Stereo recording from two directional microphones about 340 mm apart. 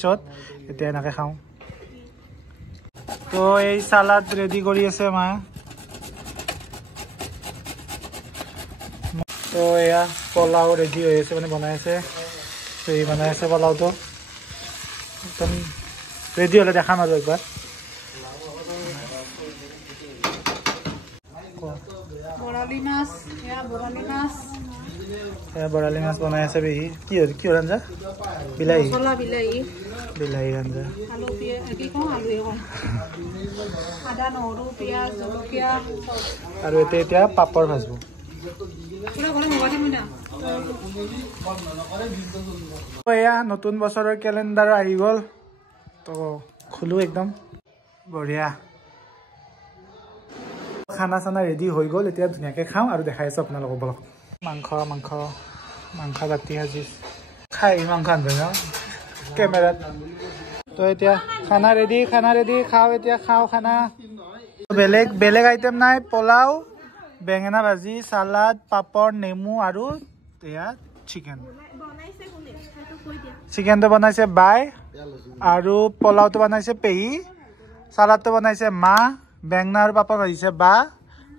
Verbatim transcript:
এতিয়া এনেকৈ খাওঁ তো এই সালাদ ৰেডি কৰি আছে মা তো এয়া পোলাও ৰেডি হৈ আছে মানে বনাই আছে তো এই বনাই আছে পোলাওটো একদম ৰেডি হ'লে দেখাম আৰু একবাৰ বৰালি মাছ এয়া বৰালি মাছ এয়া বৰালি মাছ বনাই আছে বেহি কি হ'ল কি হ'ল আঞ্জা বিলাহী মছলা বিলাহী বিলাহী আঞ্জা আলু পিয়াজ কি কওঁ আলু এখন আদা নহৰু পিয়াজ জলকীয়া আৰু এতিয়া এতিয়া পাপৰ ভাজব এয়া নতুন বছৰৰ কেলেণ্ডাৰ আহি গ'ল তো খুলো একদম বঢ়িয়া খানা চানা ৰেডি হৈ গ'ল এতিয়া ধুনীয়াকৈ খাওঁ আৰু দেখাই আছোঁ আপোনালোকক বলক মাংস মাংস মাংস জাতি সাজি খাই মাংস আনবে ন কেমেৰাত তো এতিয়া খানা ৰেডি খানা ৰেডি খাওঁ এতিয়া খাওঁ খানা বেলেগ বেলেগ আইটেম নাই পোলাও বেঙেনা ভাজি সালাদ পাপড় নেমু আৰু এয়া চিকেন চিকেনটো বনাইছে বাই আৰু পোলাওটো বনাইছে পেহী সালাদটো বনাইছে মা বেঙেনা আৰু পাপড় ভাজিছে বা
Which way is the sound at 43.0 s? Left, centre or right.
Centre.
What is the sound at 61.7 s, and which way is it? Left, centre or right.
A woman's voice, centre.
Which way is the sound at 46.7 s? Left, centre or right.
Centre.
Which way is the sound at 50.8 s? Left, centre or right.
Centre.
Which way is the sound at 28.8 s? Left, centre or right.
Left.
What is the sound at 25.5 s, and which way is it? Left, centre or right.
Speech, centre.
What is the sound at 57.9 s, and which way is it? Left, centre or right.
Speech, centre.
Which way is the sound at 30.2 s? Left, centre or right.
Centre.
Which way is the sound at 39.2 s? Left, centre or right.
Left.